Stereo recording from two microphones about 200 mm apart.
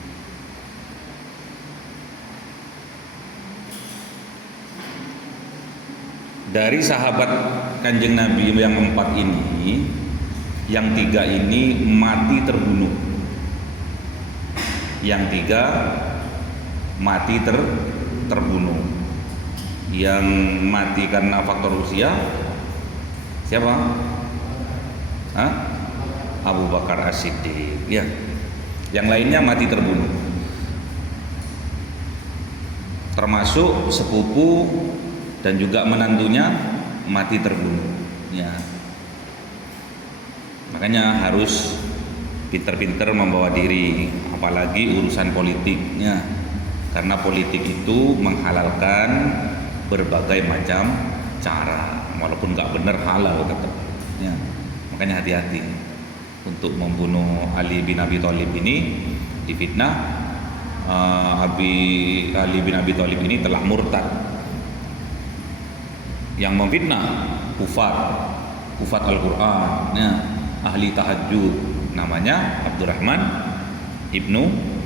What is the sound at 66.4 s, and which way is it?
A man's voice, 50° right (ahead or behind).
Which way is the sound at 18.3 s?
50° right (ahead or behind).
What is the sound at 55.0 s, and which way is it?
A man's voice, 60° right (ahead or behind).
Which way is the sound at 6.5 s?
45° right (ahead or behind).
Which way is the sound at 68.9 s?
60° right (ahead or behind).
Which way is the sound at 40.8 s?
60° right (ahead or behind).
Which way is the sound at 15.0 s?
50° right (ahead or behind).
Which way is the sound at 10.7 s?
55° right (ahead or behind).